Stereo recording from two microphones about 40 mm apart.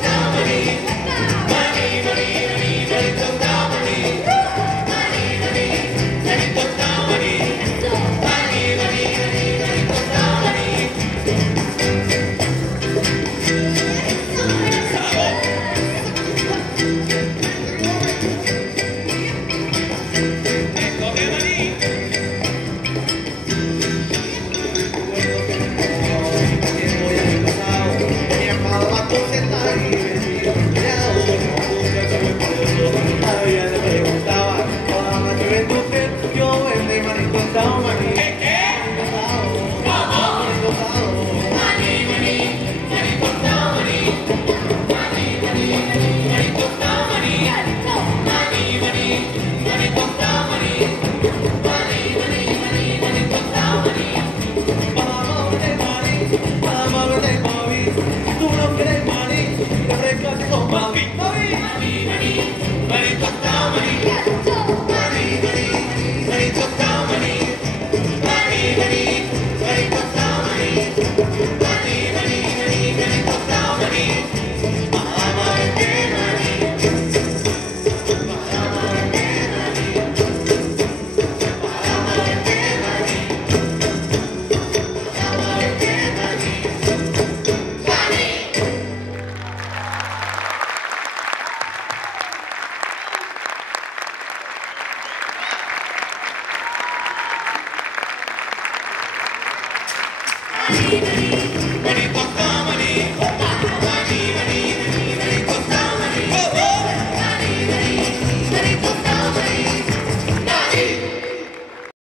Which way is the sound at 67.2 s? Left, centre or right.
Centre.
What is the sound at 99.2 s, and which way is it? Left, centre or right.
Applause, right.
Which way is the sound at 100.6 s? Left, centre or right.
Left.